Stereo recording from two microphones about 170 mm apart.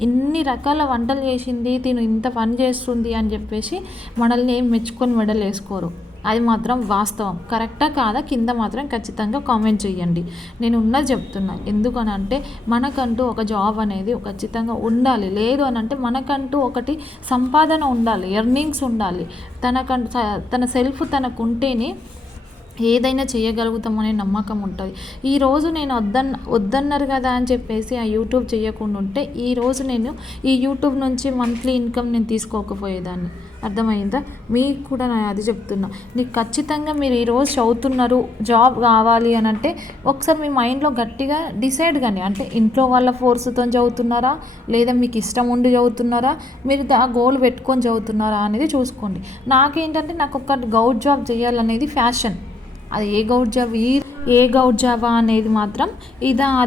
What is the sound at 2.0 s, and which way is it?
A woman's voice, 5° right (ahead or behind).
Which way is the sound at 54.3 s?
15° left (ahead or behind).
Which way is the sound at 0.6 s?
35° right (ahead or behind).